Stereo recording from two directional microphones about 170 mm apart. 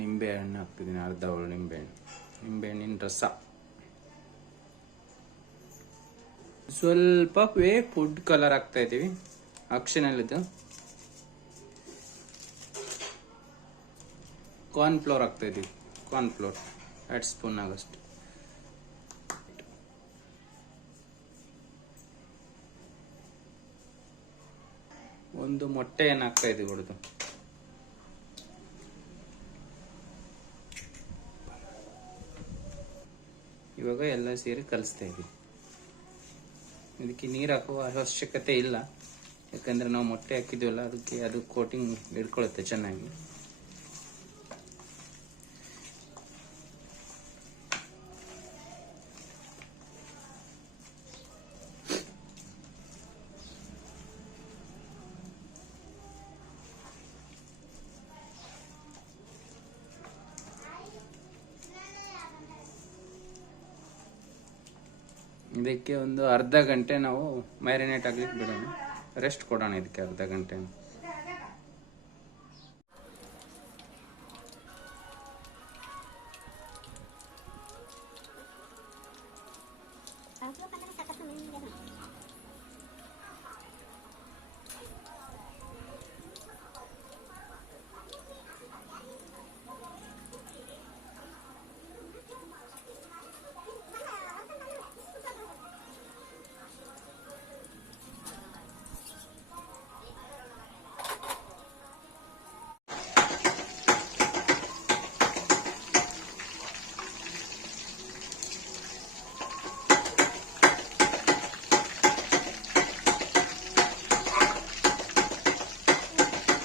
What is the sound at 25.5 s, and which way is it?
Speech, 65° right (ahead or behind).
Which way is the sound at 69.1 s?
70° right (ahead or behind).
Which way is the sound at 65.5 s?
65° right (ahead or behind).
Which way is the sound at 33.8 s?
60° right (ahead or behind).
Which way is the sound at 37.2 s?
65° right (ahead or behind).